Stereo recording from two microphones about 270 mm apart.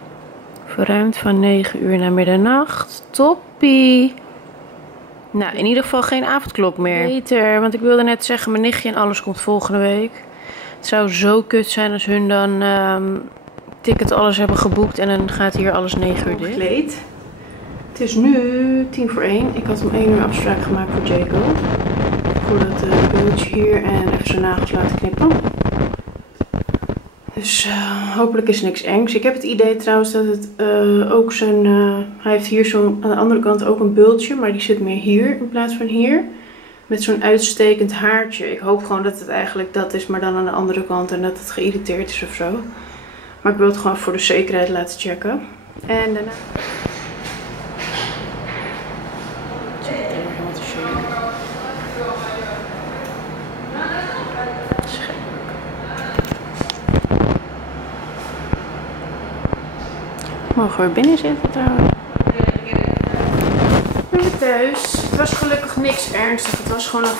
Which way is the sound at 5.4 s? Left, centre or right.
Centre.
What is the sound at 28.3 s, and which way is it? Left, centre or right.
Speech, centre.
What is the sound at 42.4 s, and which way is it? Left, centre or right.
Speech, centre.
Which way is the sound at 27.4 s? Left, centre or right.
Centre.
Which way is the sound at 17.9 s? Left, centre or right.
Centre.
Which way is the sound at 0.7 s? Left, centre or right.
Centre.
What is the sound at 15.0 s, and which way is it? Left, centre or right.
Speech, centre.